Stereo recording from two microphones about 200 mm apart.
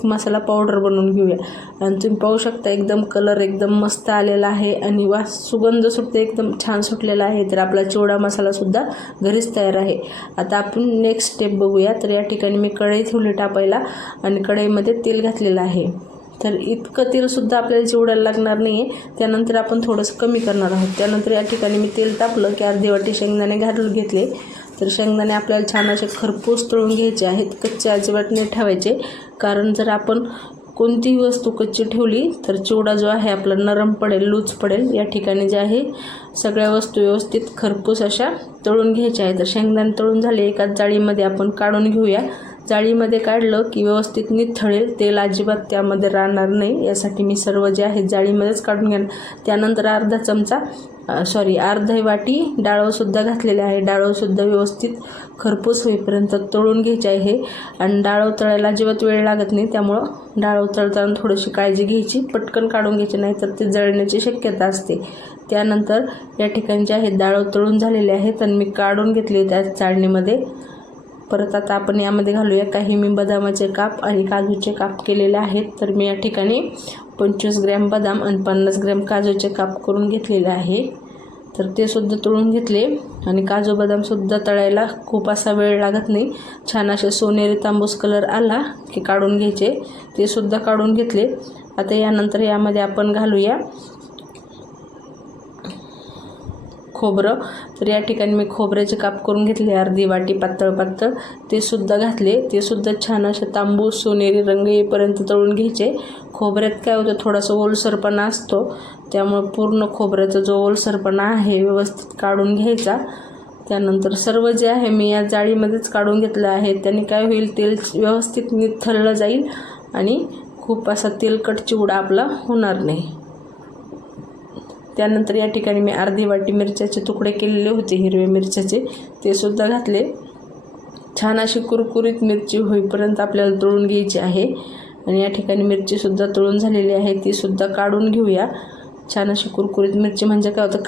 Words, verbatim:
मसाला powder बनवून घेऊया. आणि तुम्ही पाहू शकता एकदम कलर एकदम मस्त आलेला आहे आणि वास सुगंध सुटते एकदम छान सुटलेला आहे. तर आपला चिवडा मसालासुद्धा घरीच तयार आहे. आता आपण नेक्स्ट स्टेप बघूया. तर या ठिकाणी मी कढई ठेवली तापायला आणि कढईमध्ये तेल घातलेलं आहे. तर इतकं तेलसुद्धा आपल्याला चिवड्याला लागणार नाही आहे. त्यानंतर आपण थोडंसं कमी करणार आहोत. त्यानंतर या ठिकाणी मी तेल तापलं की अर्धी वाटी शेंगदाणे घालून घेतले. तर शेंगदाणे आपल्याला छान असे खरपूस तळून घ्यायचे आहेत. कच्चे अजिबात नाही ठेवायचे, कारण जर आपण कोणतीही वस्तू कच्ची ठेवली तर चिवडा जो आहे आपला नरम पडेल, लूज पडेल. या ठिकाणी जे आहे सगळ्या वस्तू व्यवस्थित खरपूस अशा तळून घ्यायच्या आहेत. तर शेंगदाणे तळून झाले एका जाळीमध्ये आपण काढून घेऊया. जाळीमध्ये काढलं की व्यवस्थित निथळेल, तेल अजिबात त्यामध्ये राहणार नाही. यासाठी मी सर्व जे आहे जाळीमध्येच काढून घेणार. त्यानंतर अर्धा चमचा सॉरी अर्धा वाटी डाळवंसुद्धा घातलेले आहे. डाळवंसुद्धा व्यवस्थित खरपूस होईपर्यंत तळून घ्यायचे आहे. आणि डाळव तळायला अजिबात वेळ लागत नाही, त्यामुळं डाळव तळताना थोडीशी काळजी घ्यायची, पटकन काढून घ्यायची, नाही तर ते जळण्याची शक्यता असते. त्यानंतर या ठिकाणी जे आहे डाळव तळून झालेले आहेत आणि मी काढून घेतले त्या चाळणीमध्ये. परत आता आपण यामध्ये घालूया काही मी बदामाचे काप आणि काजूचे काप केलेले आहेत. तर मी या ठिकाणी पंचवीस ग्रॅम बदाम आणि पन्नास ग्रॅम काजूचे काप करून घेतलेले आहे. तर ते सुद्धा तळून घेतले. आणि काजू बदामसुद्धा तळायला खूप असा वेळ लागत नाही. छान असे सोनेरी तांबूस कलर आला की काढून घ्यायचे. ते सुद्धा काढून घेतले. आता यानंतर यामध्ये आपण घालूया खोबरं. तर या ठिकाणी मी खोबऱ्याचे काप करून घेतले अर्धी वाटी पातळ पातळ. ते सुद्धा घातले. ते सुद्धा छान असे तांबूस सोनेरी रंग येईपर्यंत तळून घ्यायचे. खोबऱ्यात काय होतं, थोडासा ओलसरपणा असतो, त्यामुळे पूर्ण खोबऱ्याचा जो ओलसरपणा आहे व्यवस्थित काढून घ्यायचा. त्यानंतर सर्व जे आहे मी या जाळीमध्येच काढून घेतलं आहे. त्याने काय होईल, तेल व्यवस्थित निथळलं जाईल आणि खूप असा तेलकट चिवडा आपला होणार नाही. त्यानंतर या ठिकाणी मी अर्धी वाटी मिरच्याचे तुकडे केलेले होते, हिरवे मिरच्याचे, ते सुद्धा घातले. छान अशी कुरकुरीत मिरची होईपर्यंत आपल्याला तळून घ्यायची आहे. आणि या ठिकाणी मिरचीसुद्धा तळून झालेली आहे, ती सुद्धा काढून घेऊया. छान अशी कुरकुरीत मिरची म्हणजे काय होतं,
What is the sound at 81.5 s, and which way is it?
A woman's voice, 5° left (ahead or behind).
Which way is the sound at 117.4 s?
10° left (ahead or behind).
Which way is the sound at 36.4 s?
5° left (ahead or behind).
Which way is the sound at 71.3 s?
10° left (ahead or behind).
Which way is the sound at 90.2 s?
5° left (ahead or behind).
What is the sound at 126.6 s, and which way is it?
Speech, 10° left (ahead or behind).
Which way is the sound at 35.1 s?
20° right (ahead or behind).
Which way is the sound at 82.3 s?
25° right (ahead or behind).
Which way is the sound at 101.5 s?
5° left (ahead or behind).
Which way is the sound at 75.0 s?
20° right (ahead or behind).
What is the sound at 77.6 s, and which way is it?
A woman's voice, 20° right (ahead or behind).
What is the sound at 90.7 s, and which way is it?
A woman's voice, 20° right (ahead or behind).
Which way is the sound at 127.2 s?
15° right (ahead or behind).